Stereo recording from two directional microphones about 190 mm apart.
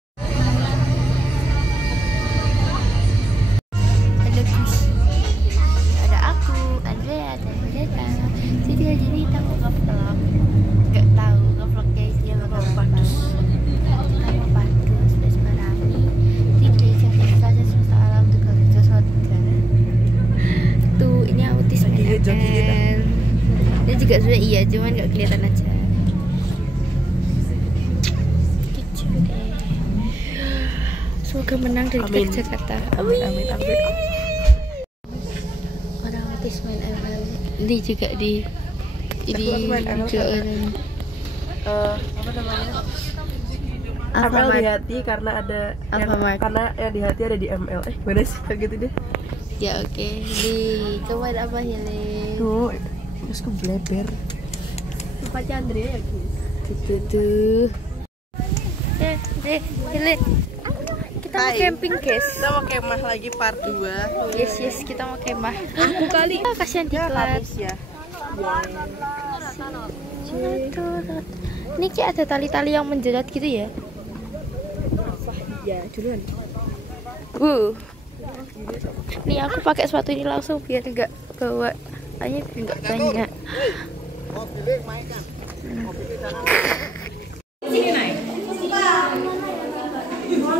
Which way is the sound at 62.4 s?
25° left (ahead or behind).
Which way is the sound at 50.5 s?
15° right (ahead or behind).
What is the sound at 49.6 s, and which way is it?
Speech, 35° left (ahead or behind).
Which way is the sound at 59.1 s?
10° right (ahead or behind).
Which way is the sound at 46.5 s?
25° left (ahead or behind).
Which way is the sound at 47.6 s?
30° left (ahead or behind).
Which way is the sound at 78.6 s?
Centre (ahead or behind).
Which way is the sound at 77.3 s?
15° left (ahead or behind).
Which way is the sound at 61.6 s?
10° left (ahead or behind).